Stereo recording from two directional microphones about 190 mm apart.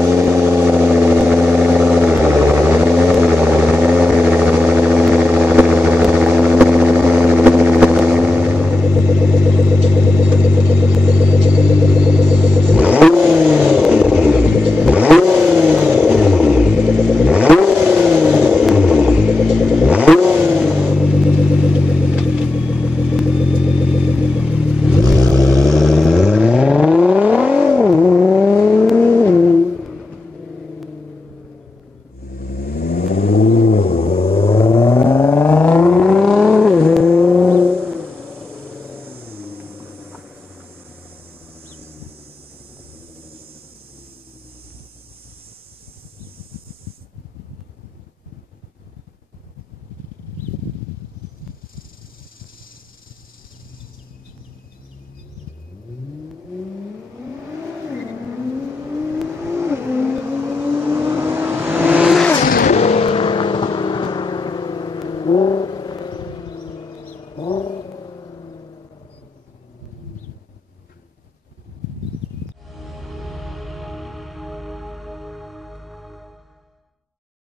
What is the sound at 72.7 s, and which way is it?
Music, centre (ahead or behind).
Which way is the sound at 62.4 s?
45° left (ahead or behind).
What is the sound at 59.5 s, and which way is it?
Vehicle, 15° right (ahead or behind).